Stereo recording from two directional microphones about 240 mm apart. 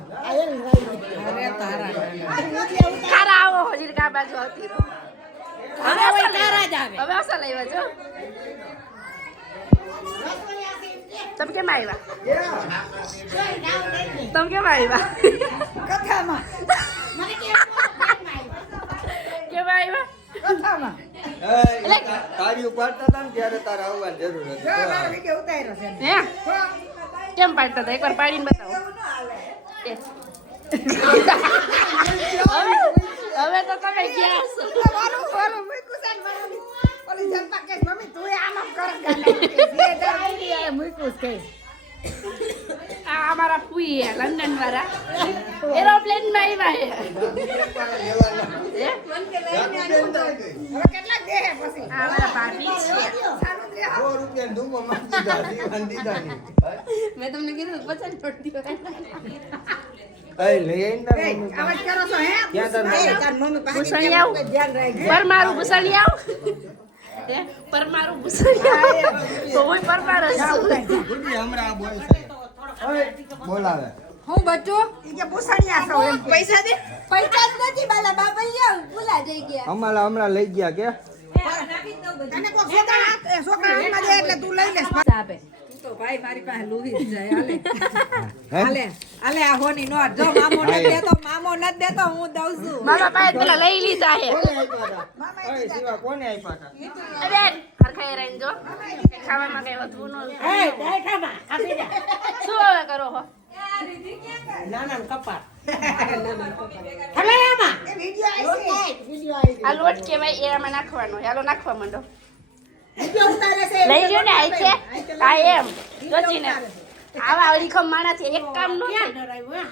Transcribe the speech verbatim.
ખારા આવો હજી કા બાજુ આવતી રહો. હવે ઓય ખારા જ આવે. હવે અસલ આવ્યા છો. તમે કેમ આવ્યા? તમે કેમ આવ્યા? કથામાં. મને કેમ કેમ આવ્યા? કથામાં. એટલે તારી ઉપાડતા હતા ને ત્યારે તારે આવવાની જરૂર હતી. જો મારે કે ઉતાર્યો છે. હે? કેમ પાડતા હતા? એકવાર પાડીને બતાવો. હવે તો તમે ગયા છો. મારું મારું મૂકું છે ને મારું ઓલી જનતા કે મમ્મી તું આમ આમ કર ગાલે જે દરવી આ મૂકું છે. આ અમારા પુઈ હે લંડન વાળા એરોપ્લેન માં આવ્યા હે. હે મન કે લઈને હવે કેટલા દે હે પછી આ મારા પાટી છે સો રૂપિયા ધૂમો મારી દીધા બંધી દાની. મેં તમને કીધું પચાસ પડી દીધો. એ લેન ના આવાજ કરો છો હે ક્યાં તાર મમ્મી પાસે ધ્યાન રાખજો. પર મારું ભૂસણી આવ હે પર મારું ભૂસણી આવ તો ઓય પર માર ગુડી હમરા બોલ છે ઓય બોલાવે હું બચ્ચો ઈ કે ભૂસણી આસો એમ પૈસા દે પૈસા જ નથી બાલા બાપૈયા ભૂલા જઈ ગયા અમાલા હમરા લઈ ગયા કે તને કો છોકરા છોકરા હાથમાં દે એટલે તું લઈ લેસ આપે તો ભાઈ મારી પાસે લોહી જાય હાલે હાલે હાલે આ હોની નોટ જો મામો ન દેતો મામો ન દેતો હું દઉં છું મામા પાસે પેલા લઈ લીધા હે મામા એ શિવા કોને આપ્યા હતા અરે હરખાઈ રહીને જો ખાવામાં કઈ વધુ ન એ દે ખાવા આપી દે શું હવે કરો હો ના ના કપાર ના ના કપાર હલે આમાં એ વિડિયો આવી છે વિડિયો આવી આ લોટ કેવાય એમાં નાખવાનો હાલો નાખવા માંડો લઈ ગયો ને આઈ છે આ એમ જોજીને આવા અડીખમ માણસ એક કામ નો થાય.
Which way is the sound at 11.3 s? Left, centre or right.
Centre.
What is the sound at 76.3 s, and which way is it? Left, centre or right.
A woman's voice, left.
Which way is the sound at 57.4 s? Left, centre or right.
Centre.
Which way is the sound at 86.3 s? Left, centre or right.
Left.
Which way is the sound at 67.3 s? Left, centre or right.
Centre.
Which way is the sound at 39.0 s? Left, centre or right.
Centre.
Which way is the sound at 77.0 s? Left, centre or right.
Centre.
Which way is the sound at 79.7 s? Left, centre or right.
Centre.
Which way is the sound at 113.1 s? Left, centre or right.
Left.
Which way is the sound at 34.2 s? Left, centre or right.
Right.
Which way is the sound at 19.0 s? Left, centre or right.
Centre.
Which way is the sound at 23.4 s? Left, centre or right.
Centre.